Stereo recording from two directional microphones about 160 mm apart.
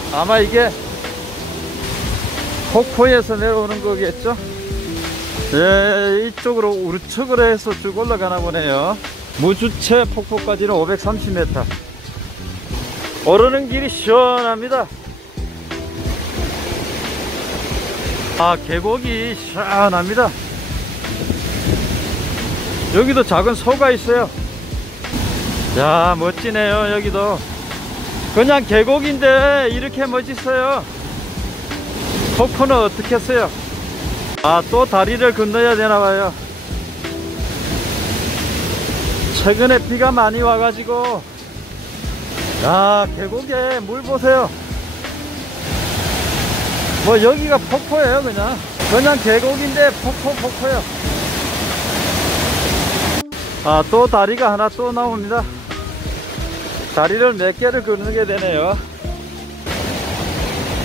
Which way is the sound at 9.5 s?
40° right (ahead or behind).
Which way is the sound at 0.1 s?
10° right (ahead or behind).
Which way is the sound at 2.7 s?
15° right (ahead or behind).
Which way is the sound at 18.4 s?
Centre (ahead or behind).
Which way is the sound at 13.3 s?
15° right (ahead or behind).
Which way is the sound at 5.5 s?
25° right (ahead or behind).